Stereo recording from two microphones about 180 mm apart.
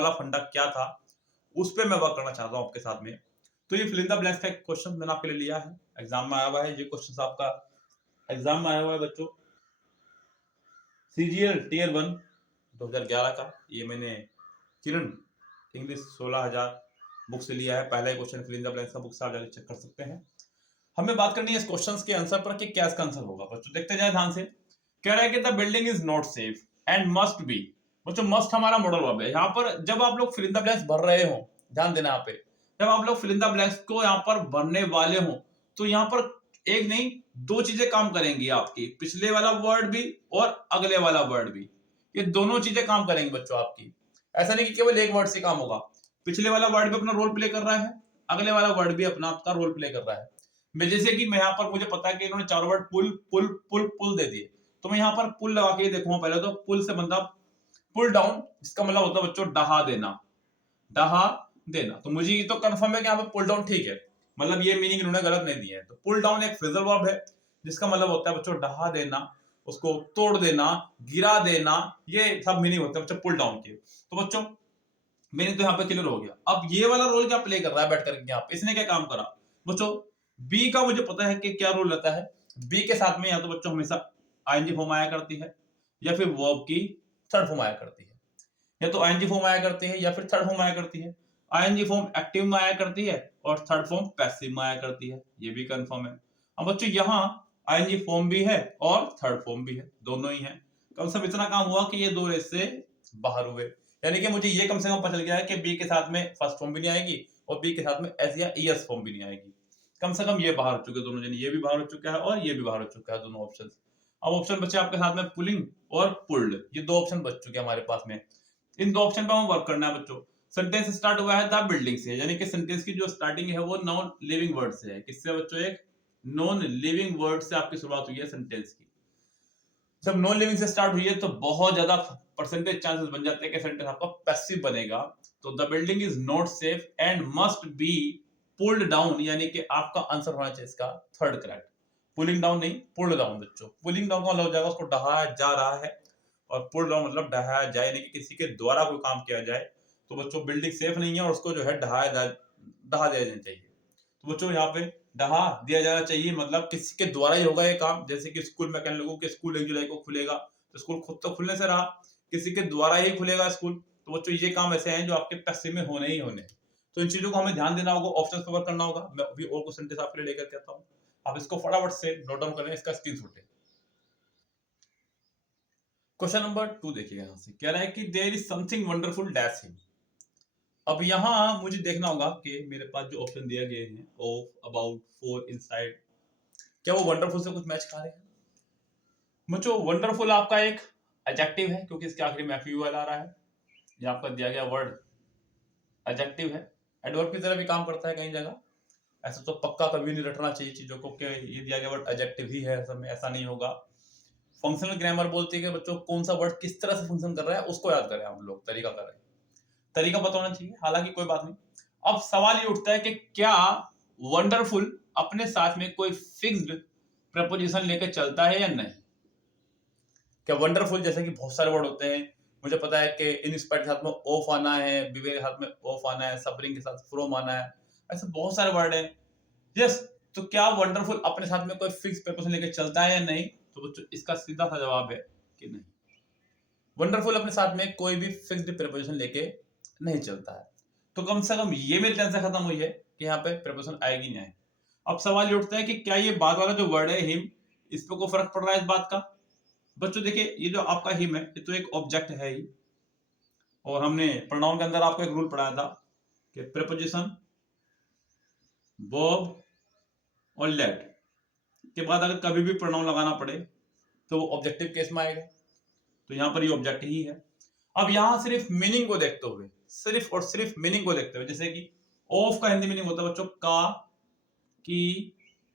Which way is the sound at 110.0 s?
10° left (ahead or behind).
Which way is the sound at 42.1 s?
5° left (ahead or behind).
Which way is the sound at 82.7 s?
20° left (ahead or behind).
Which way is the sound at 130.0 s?
20° left (ahead or behind).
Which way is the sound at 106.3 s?
20° left (ahead or behind).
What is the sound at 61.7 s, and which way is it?
Speech, 5° left (ahead or behind).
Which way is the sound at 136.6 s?
10° left (ahead or behind).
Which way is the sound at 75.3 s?
10° left (ahead or behind).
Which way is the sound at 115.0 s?
5° left (ahead or behind).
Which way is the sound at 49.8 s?
20° left (ahead or behind).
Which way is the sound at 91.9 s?
5° left (ahead or behind).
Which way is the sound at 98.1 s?
10° left (ahead or behind).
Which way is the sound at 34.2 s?
10° left (ahead or behind).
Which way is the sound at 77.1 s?
15° left (ahead or behind).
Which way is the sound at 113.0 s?
20° left (ahead or behind).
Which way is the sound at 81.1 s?
5° left (ahead or behind).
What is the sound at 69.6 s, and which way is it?
Speech, 20° left (ahead or behind).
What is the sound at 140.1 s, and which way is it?
A man's voice, 20° left (ahead or behind).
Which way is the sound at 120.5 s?
10° left (ahead or behind).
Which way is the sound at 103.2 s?
20° left (ahead or behind).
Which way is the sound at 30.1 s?
15° left (ahead or behind).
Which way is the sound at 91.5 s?
5° left (ahead or behind).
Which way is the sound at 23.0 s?
15° left (ahead or behind).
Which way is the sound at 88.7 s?
15° left (ahead or behind).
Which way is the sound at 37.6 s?
10° left (ahead or behind).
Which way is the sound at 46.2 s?
15° left (ahead or behind).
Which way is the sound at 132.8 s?
15° left (ahead or behind).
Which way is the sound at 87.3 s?
20° left (ahead or behind).